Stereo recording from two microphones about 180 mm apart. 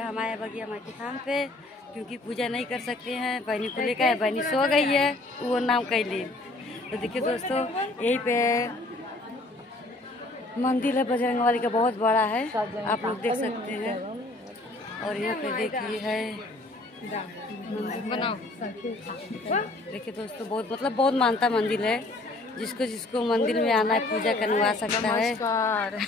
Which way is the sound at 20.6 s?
5° left (ahead or behind).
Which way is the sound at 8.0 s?
10° left (ahead or behind).